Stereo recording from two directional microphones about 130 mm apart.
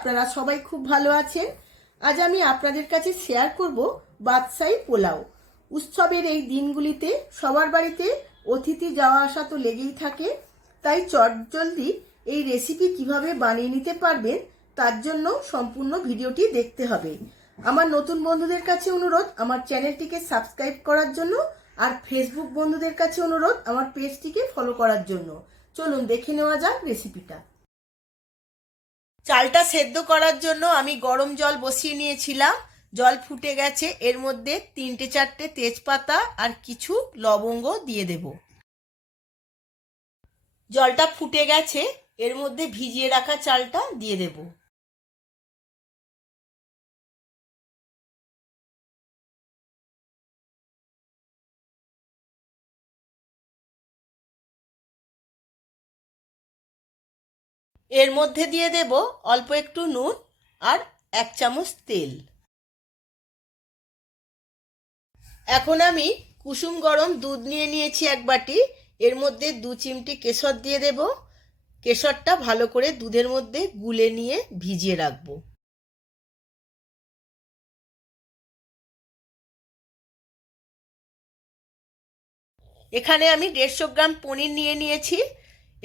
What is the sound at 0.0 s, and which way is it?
Speech, 50° right (ahead or behind).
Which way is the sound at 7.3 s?
25° right (ahead or behind).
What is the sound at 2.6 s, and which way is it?
Speech, 50° right (ahead or behind).